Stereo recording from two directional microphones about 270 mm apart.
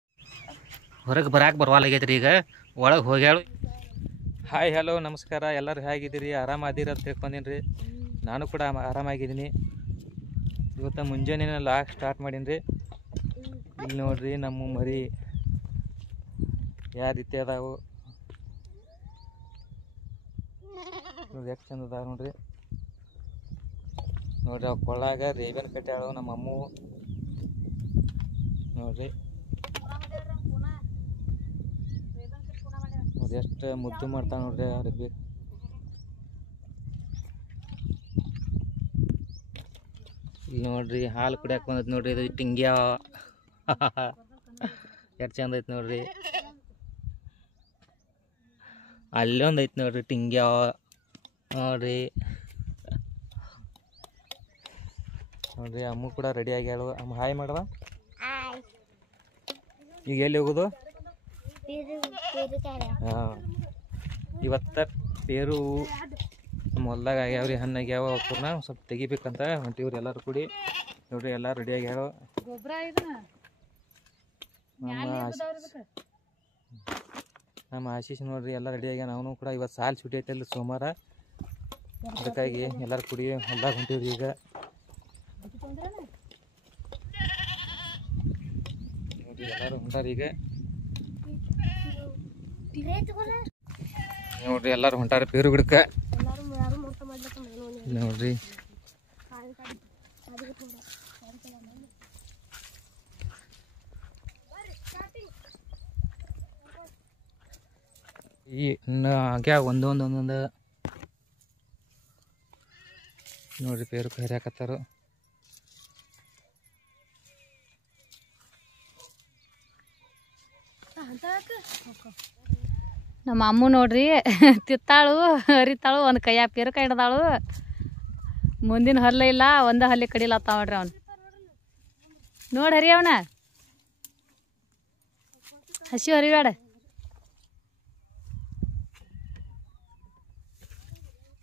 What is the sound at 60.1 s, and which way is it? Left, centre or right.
Speech, centre.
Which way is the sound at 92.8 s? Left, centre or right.
Right.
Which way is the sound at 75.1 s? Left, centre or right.
Centre.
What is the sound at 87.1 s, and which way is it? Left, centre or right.
Goat, left.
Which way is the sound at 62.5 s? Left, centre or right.
Centre.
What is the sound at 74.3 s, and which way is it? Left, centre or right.
Keys jangling, centre.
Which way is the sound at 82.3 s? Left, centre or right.
Centre.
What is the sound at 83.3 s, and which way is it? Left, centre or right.
Speech, left.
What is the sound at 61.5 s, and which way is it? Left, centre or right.
A child's voice, centre.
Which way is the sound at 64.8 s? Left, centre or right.
Centre.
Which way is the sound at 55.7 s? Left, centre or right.
Centre.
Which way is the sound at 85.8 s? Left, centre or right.
Right.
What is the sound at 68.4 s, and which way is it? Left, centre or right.
Speech, centre.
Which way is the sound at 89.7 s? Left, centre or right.
Left.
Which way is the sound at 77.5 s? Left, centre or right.
Centre.